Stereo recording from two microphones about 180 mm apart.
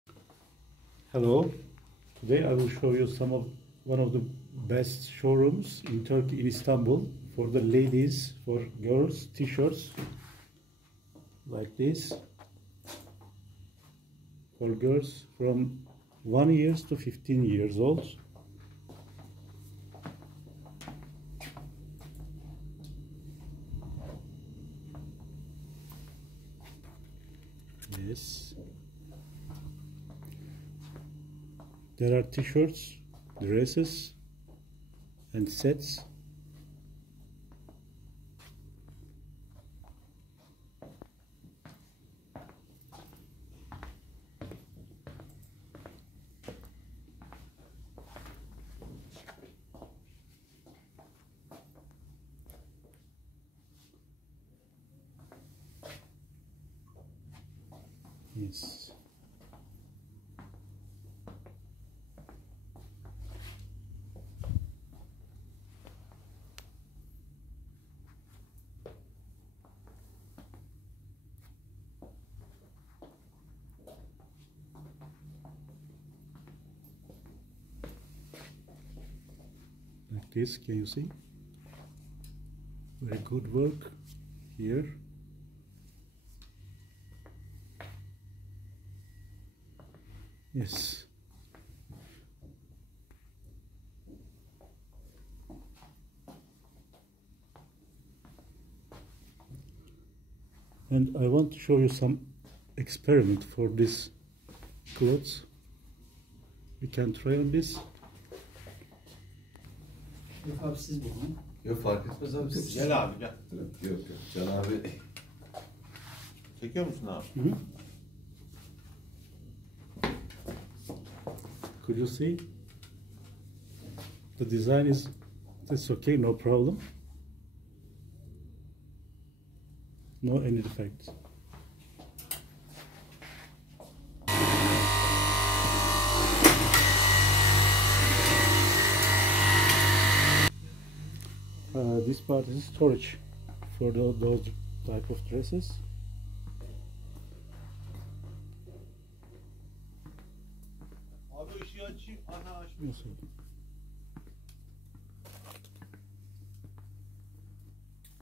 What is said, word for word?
Hello, today I will show you some of one of the best showrooms in Turkey, in Istanbul, for the ladies, for girls, t-shirts like this, for girls from one year to fifteen years old. Yes. There are t-shirts, dresses, and sets. Yes. Like this, can you see? Very good work here. Yes. And I want to show you some experiment for this clothes. We can try on this. Yok abi siz bulun. Yok fark etmez abi siz. Gel abi gel. Yok yok. Can abi. Çekiyor musun abi? Hı hı. Could you see? The design is, it's okay, no problem. No any defects. Uh, this part is storage for the, those type of dresses. Nasıl?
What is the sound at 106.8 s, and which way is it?
Speech, 80° right.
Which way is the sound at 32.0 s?
60° right (ahead or behind).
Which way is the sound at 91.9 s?
15° right (ahead or behind).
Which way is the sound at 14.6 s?
70° right (ahead or behind).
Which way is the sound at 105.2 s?
80° right.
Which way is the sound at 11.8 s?
65° right (ahead or behind).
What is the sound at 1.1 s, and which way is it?
Speech, 5° right (ahead or behind).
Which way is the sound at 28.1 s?
70° right (ahead or behind).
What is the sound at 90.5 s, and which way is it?
Speech, 75° right (ahead or behind).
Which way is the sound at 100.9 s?
50° right (ahead or behind).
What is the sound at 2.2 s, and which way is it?
A man's voice, 70° right (ahead or behind).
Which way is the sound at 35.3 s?
70° right (ahead or behind).